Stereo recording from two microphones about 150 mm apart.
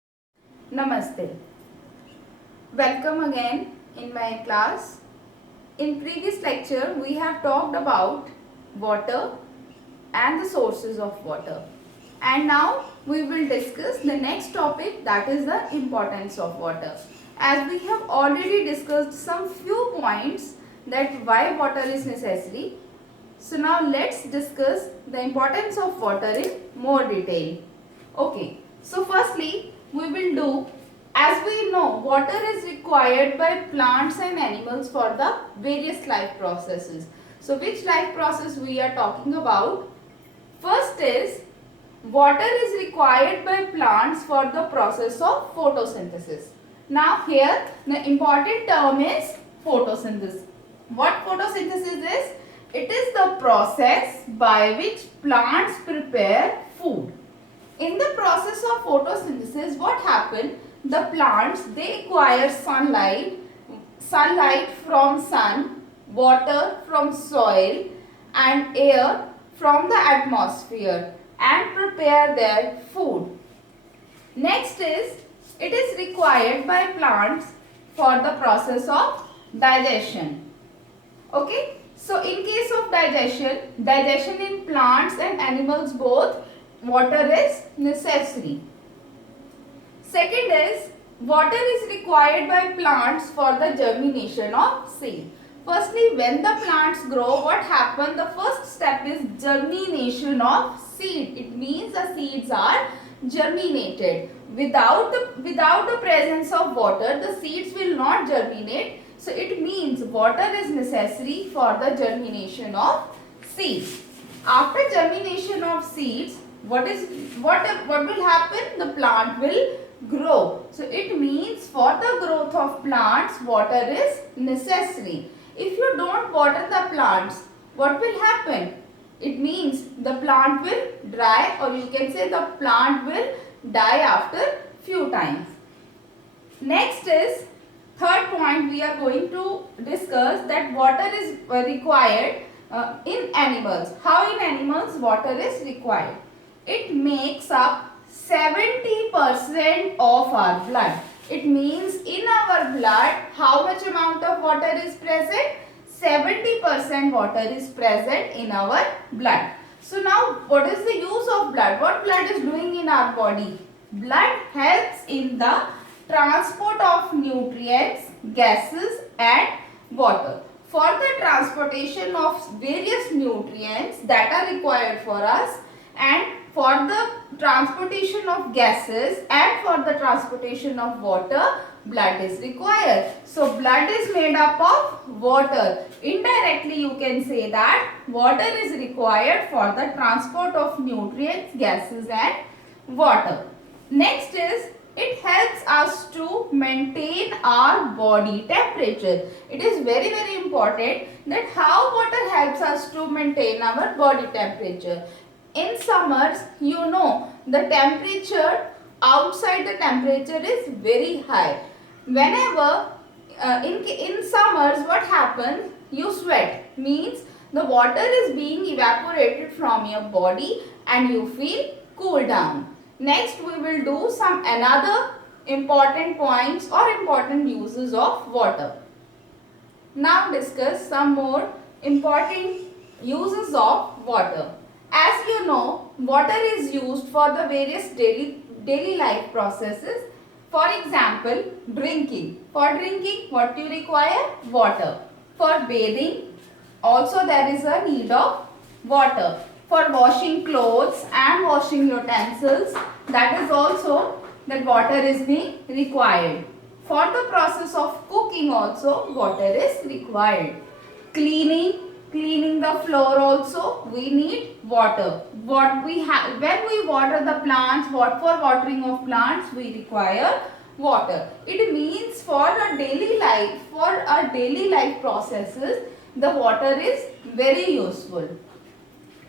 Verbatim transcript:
Namaste. Welcome again in my class. In previous lecture we have talked about water and the sources of water, and now we will discuss the next topic, that is the importance of water. As we have already discussed some few points that why water is necessary, so now let's discuss the importance of water in more detail. Okay, so firstly we will do, as we know, water is required by plants and animals for the various life processes. So which life process we are talking about? First is, water is required by plants for the process of photosynthesis. Now here the important term is photosynthesis. What photosynthesis is? It is the process by which plants prepare food. In the process of photosynthesis, what happens? The plants, they acquire sunlight, sunlight from sun, water from soil and air from the atmosphere and prepare their food. Next is, it is required by plants for the process of digestion. Okay, so in case of digestion, digestion in plants and animals both, water is necessary. Second is, water is required by plants for the germination of seed. Firstly, when the plants grow, what happens? The first step is germination of seed. It means the seeds are germinated. Without the, without the presence of water, the seeds will not germinate. So it means water is necessary for the germination of seeds. After germination of seeds, what is what what will happen? The plant will grow. So it means for the growth of plants, water is necessary. If you don't water the plants, what will happen? It means the plant will dry, or you can say the plant will die after few times. Next is, third point we are going to discuss, that water is required uh, in animals. How in animals water is required? It makes up seventy percent of our blood. It means in our blood, how much amount of water is present? seventy percent water is present in our blood. So now what is the use of blood? What blood is doing in our body? Blood helps in the transport of nutrients, gases and water. For the transportation of various nutrients that are required for us, and for the transportation of gases and for the transportation of water, blood is required. So blood is made up of water. Indirectly you can say that water is required for the transport of nutrients, gases and water. Next is, it helps us to maintain our body temperature. It is very very important that how water helps us to maintain our body temperature. In summers, you know, the temperature outside the temperature is very high. Whenever uh, in, in summers what happens? You sweat, means the water is being evaporated from your body and you feel cool down. Next we will do some another important points or important uses of water. Now discuss some more important uses of water. As you know, water is used for the various daily, daily life processes. For example, drinking. For drinking, what you require? Water. For bathing, also there is a need of water. For washing clothes and washing utensils, that is also that water is being required. For the process of cooking also, water is required. Cleaning. Cleaning the floor also, we need water. What we have, when we water the plants, what for watering of plants, we require water. It means for our daily life, for our daily life processes, the water is very useful.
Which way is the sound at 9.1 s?
20° left (ahead or behind).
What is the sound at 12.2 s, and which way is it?
A woman's voice, 20° left (ahead or behind).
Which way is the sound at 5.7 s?
20° left (ahead or behind).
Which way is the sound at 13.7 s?
20° left (ahead or behind).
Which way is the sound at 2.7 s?
20° left (ahead or behind).